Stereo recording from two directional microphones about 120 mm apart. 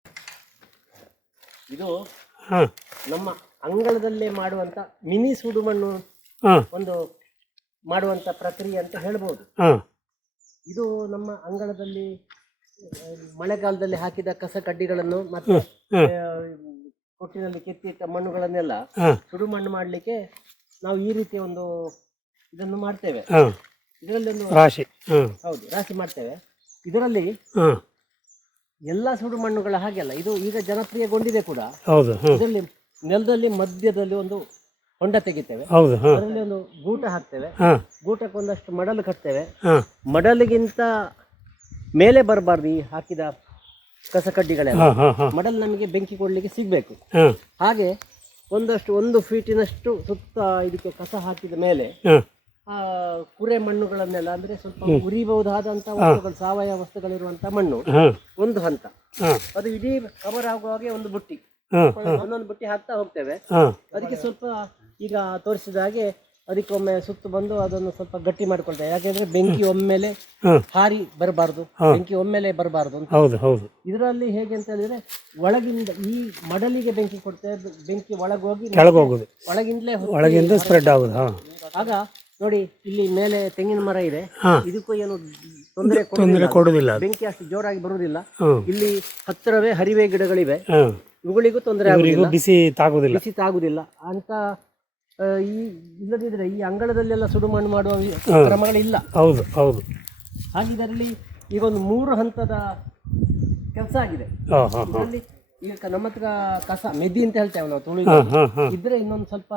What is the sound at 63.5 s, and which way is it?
Speech, 25° right (ahead or behind).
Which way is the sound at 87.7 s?
20° left (ahead or behind).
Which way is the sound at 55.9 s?
10° right (ahead or behind).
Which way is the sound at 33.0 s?
40° right (ahead or behind).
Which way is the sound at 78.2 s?
25° right (ahead or behind).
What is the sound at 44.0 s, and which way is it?
Speech, 25° right (ahead or behind).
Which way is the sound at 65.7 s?
35° right (ahead or behind).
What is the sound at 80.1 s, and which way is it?
Speech, 20° right (ahead or behind).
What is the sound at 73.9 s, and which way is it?
Speech, 35° right (ahead or behind).